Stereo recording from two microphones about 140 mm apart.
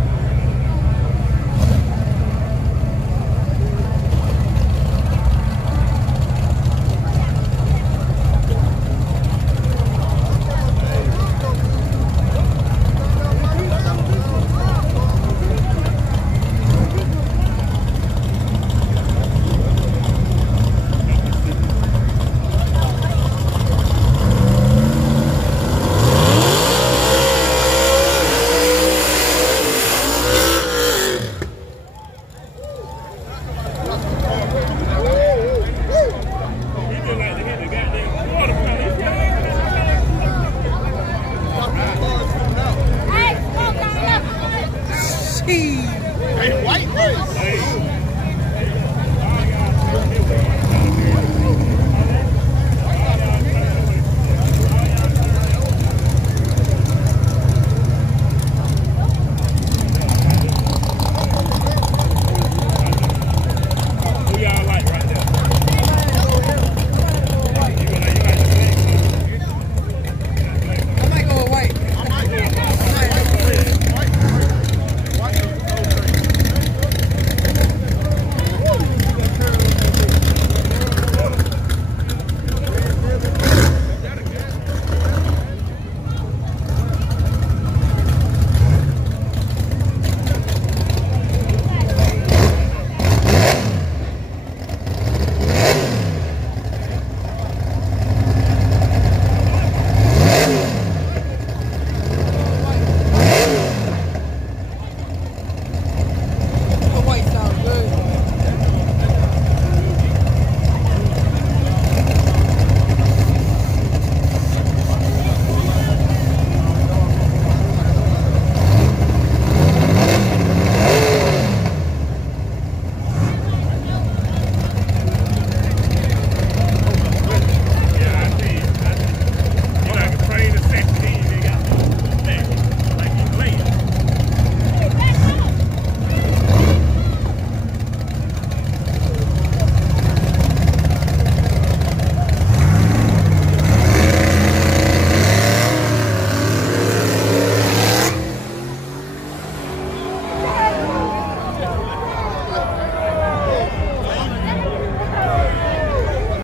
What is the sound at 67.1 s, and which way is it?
Vehicle, 15° left (ahead or behind).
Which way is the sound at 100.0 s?
Centre (ahead or behind).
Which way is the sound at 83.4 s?
20° left (ahead or behind).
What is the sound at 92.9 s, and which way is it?
Vehicle, 5° left (ahead or behind).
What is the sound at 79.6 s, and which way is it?
Vehicle, 65° left (ahead or behind).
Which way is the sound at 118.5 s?
Centre (ahead or behind).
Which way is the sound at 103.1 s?
Centre (ahead or behind).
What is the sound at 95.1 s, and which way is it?
Vehicle, centre (ahead or behind).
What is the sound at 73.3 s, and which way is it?
Vehicle, 10° left (ahead or behind).